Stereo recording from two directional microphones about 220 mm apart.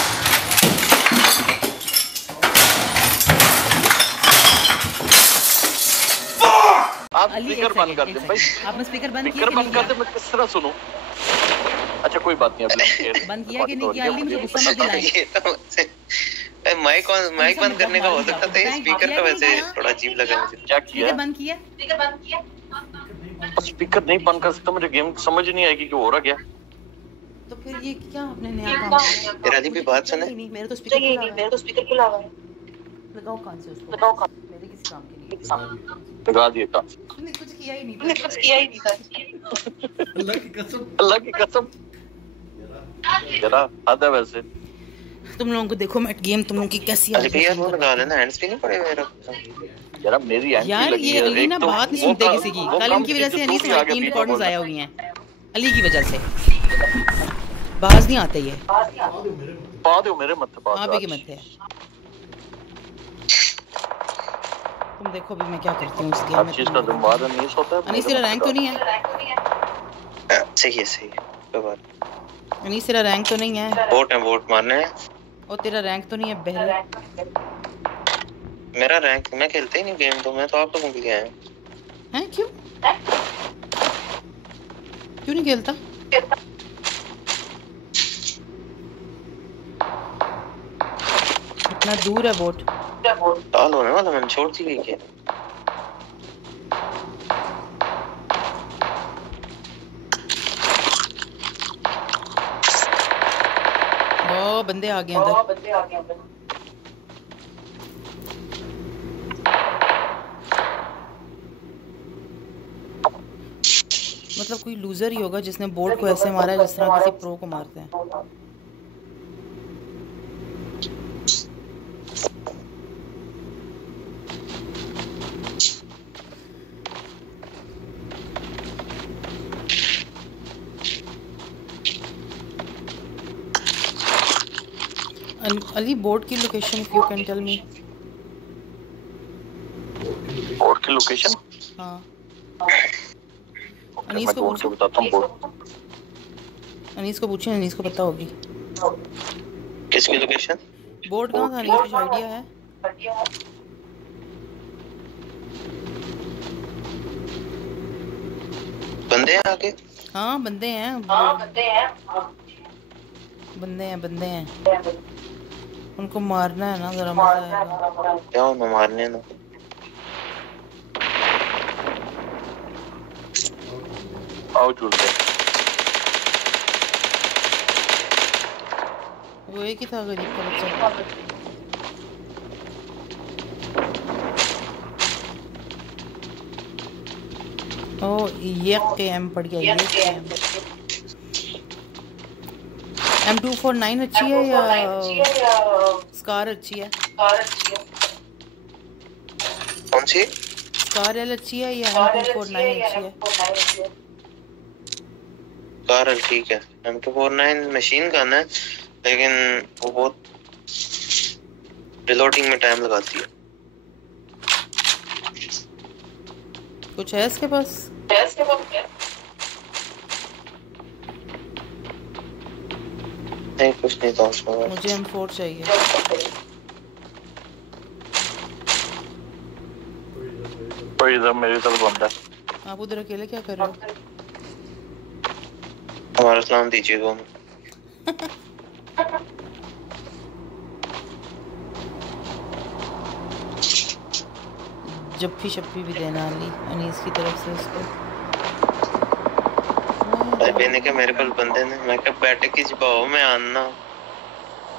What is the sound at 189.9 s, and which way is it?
Coin, 50° right (ahead or behind).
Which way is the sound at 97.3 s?
50° right (ahead or behind).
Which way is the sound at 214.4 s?
50° right (ahead or behind).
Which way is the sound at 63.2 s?
50° right (ahead or behind).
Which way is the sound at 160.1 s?
Centre (ahead or behind).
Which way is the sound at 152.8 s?
50° right (ahead or behind).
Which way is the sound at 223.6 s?
50° right (ahead or behind).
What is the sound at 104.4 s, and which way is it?
Speech, centre (ahead or behind).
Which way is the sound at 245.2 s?
Centre (ahead or behind).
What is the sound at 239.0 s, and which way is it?
Music, 50° right (ahead or behind).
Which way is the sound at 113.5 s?
50° right (ahead or behind).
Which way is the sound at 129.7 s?
50° right (ahead or behind).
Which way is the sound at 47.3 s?
50° right (ahead or behind).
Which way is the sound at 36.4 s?
50° right (ahead or behind).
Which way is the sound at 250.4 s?
50° right (ahead or behind).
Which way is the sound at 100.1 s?
50° right (ahead or behind).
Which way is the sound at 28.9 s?
50° right (ahead or behind).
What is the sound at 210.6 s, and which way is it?
Patter, 50° right (ahead or behind).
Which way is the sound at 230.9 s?
50° right (ahead or behind).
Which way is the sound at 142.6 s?
50° right (ahead or behind).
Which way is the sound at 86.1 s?
50° right (ahead or behind).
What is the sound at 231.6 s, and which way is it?
Keys jangling, 50° right (ahead or behind).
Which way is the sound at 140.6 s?
50° right (ahead or behind).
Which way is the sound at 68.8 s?
45° right (ahead or behind).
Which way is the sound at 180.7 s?
50° right (ahead or behind).